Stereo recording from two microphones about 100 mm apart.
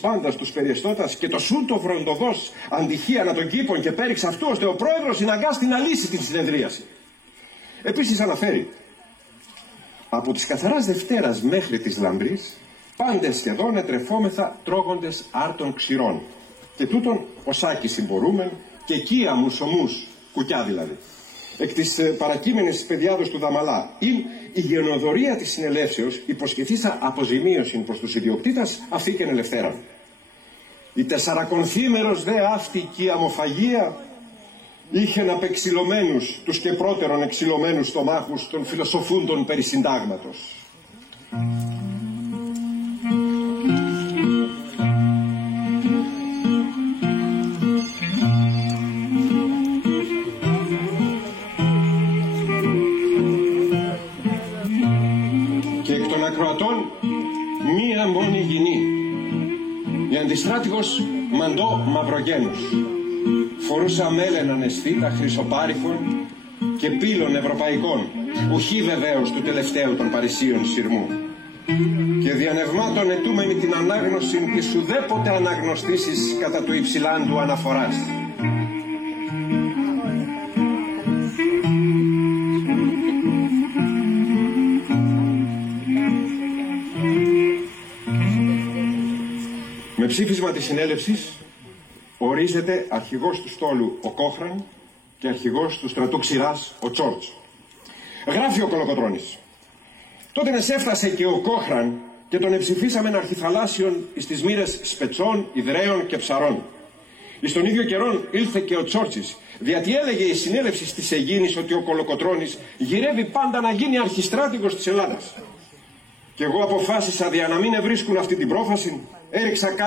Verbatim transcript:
Πάντα στους περιεστώτας και το σούλτο βροντοδός αντυχίανα των κήπων και πέριξ αυτού, ώστε ο πρόεδρος συναγκάστη να λύσει την συνεδρίαση. Επίσης αναφέρει, από της καθαράς Δευτέρας μέχρι της Λαμπρής, πάντες σχεδόν ετρεφόμεθα τρώγοντες άρτων ξηρών. Και τούτον οσάκι συμπορούμεν και κία μουσομούς, κουκιά δηλαδή. Εκ της παρακείμενης παιδιάδος του Δαμαλά, ειν η γενοδορία της συνελεύσεως υποσχεθήσα αποζημίωση προς τους ιδιοκτήτας αυτή και ελευθέραν. Η τεσσαρακονθήμερος δε αυτή αμοφαγία είχεν απεξυλωμένους τους και πρώτερον εξυλωμένους στομάχους των φιλοσοφούντων περί συντάγματος. Και εκ των ακροατών μία μόνη γυνή, η αντιστράτηγος Μαντώ Μαυρογένους, φορούσα μέλαιναν αισθήτα χρυσοπάριφων και πύλων ευρωπαϊκών, ουχή βεβαίως του τελευταίου των Παρισίων σειρμού. Και διανευμάτων ετούμενη την ανάγνωση της ουδέποτε αναγνωστήσεις κατά του υψηλάν του αναφοράς. Με ψήφισμα της συνέλευσης ορίζεται αρχηγός του στόλου ο Κόχραν και αρχηγός του στρατού Ξηράς ο Τσόρτς. Γράφει ο Κολοκοτρώνης. Τότε μεσέφτασε και ο Κόχραν και τον εψηφίσαμεν αρχιθαλάσσιον εις τις μοίρες Σπετσών, Ιδραίων και Ψαρών. Εις τον ίδιο καιρόν ήλθε και ο Τσόρτσης, διότι έλεγε η συνέλευση της Αιγίνης ότι ο Κολοκοτρώνης γυρεύει πάντα να γίνει αρχιστράτηγος της Ελλάδας. Και εγώ αποφάσισα δια να μην ευρίσκουν αυτή την πρόφαση, έριξα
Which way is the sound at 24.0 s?
30° left (ahead or behind).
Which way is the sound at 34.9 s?
30° left (ahead or behind).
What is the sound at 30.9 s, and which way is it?
A man's voice, 30° left (ahead or behind).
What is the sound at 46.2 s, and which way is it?
Music, 35° left (ahead or behind).